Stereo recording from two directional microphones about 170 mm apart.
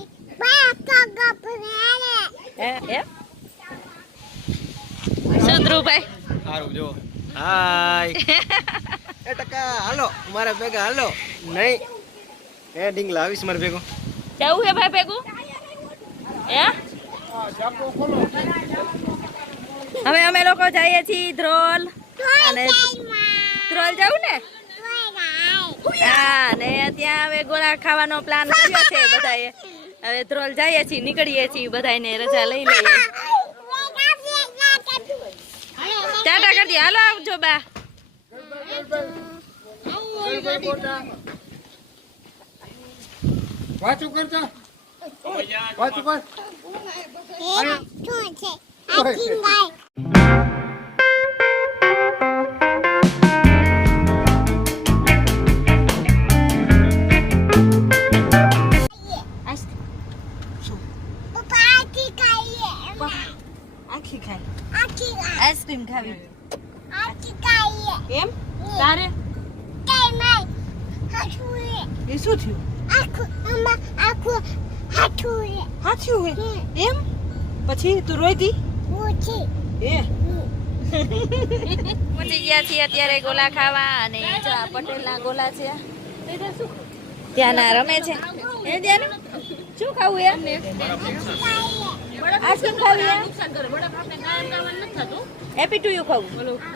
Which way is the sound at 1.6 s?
25° right (ahead or behind).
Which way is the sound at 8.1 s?
15° right (ahead or behind).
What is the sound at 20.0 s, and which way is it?
A woman's voice, 10° right (ahead or behind).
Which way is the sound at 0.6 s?
25° right (ahead or behind).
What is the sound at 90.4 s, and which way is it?
Speech, 70° left (ahead or behind).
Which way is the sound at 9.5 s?
25° right (ahead or behind).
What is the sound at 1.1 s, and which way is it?
Child singing, centre (ahead or behind).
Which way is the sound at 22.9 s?
35° right (ahead or behind).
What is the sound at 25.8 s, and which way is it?
Speech, 55° left (ahead or behind).